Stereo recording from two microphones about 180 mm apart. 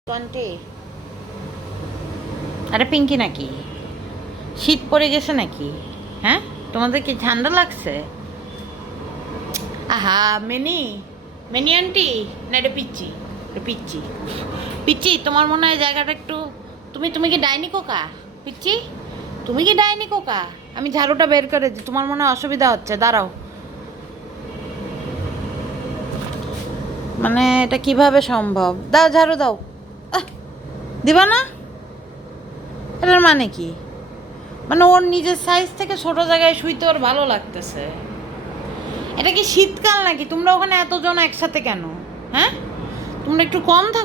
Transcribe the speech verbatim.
Twenty আরে পিঙ্কি নাকি শীত পড়ে গেছে নাকি? হ্যাঁ তোমাদের কি ঠান্ডা লাগছে? আহা মেনি মেনি আন্টি না এটা পিচ্ছি পিচ্ছি পিচ্ছি তোমার মনে হয় জায়গাটা একটু তুমি তুমি কি ডাইনি কোকা? পিচ্ছি তুমি কি ডাইনি কোকা? আমি ঝাড়ুটা বের করে দিই, তোমার মনে হয় অসুবিধা হচ্ছে, দাঁড়াও। মানে এটা কিভাবে সম্ভব? দাও ঝাড়ু দাও। দিবা না? এটার মানে কি? মানে ওর নিজের সাইজ থেকে ছোট জায়গায় শুইতে ওর ভালো লাগতেছে। এটা কি শীতকাল নাকি? তোমরা ওখানে এতজন একসাথে কেন? হ্যাঁ তোমরা একটু কম থাকো।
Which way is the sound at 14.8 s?
30° right (ahead or behind).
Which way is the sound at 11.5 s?
30° right (ahead or behind).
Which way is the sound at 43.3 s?
25° right (ahead or behind).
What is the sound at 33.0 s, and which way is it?
A woman's voice, 5° left (ahead or behind).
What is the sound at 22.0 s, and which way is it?
A woman's voice, 15° right (ahead or behind).